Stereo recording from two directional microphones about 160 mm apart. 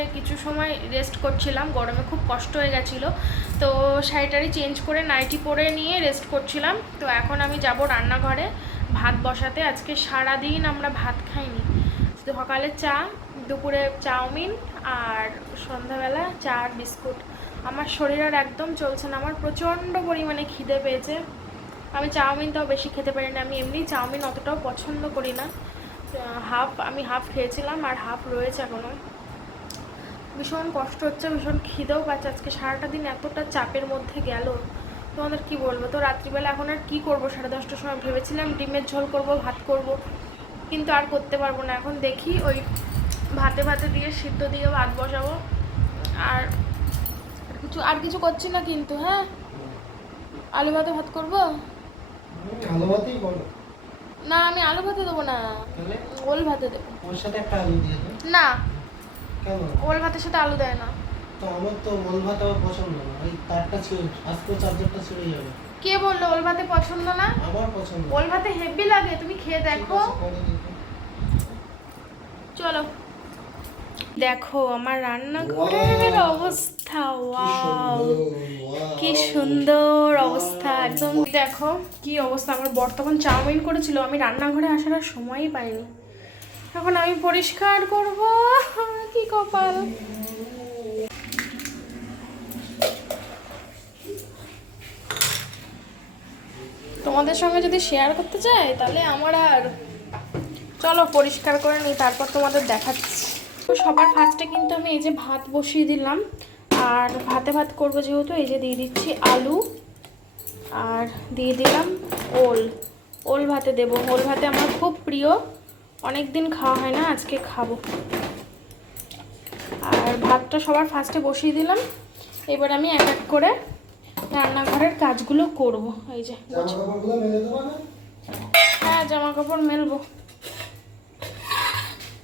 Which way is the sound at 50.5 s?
25° right (ahead or behind).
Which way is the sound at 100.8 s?
15° left (ahead or behind).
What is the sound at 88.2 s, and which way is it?
Humming, 15° right (ahead or behind).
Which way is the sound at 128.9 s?
25° left (ahead or behind).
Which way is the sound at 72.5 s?
10° right (ahead or behind).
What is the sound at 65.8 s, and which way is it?
A woman's voice, centre (ahead or behind).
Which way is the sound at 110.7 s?
25° left (ahead or behind).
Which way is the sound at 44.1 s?
15° right (ahead or behind).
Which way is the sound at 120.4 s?
10° left (ahead or behind).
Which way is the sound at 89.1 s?
20° right (ahead or behind).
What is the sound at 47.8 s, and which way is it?
A woman's voice, 5° right (ahead or behind).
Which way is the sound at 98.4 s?
40° left (ahead or behind).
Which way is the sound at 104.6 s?
25° left (ahead or behind).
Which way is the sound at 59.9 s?
15° right (ahead or behind).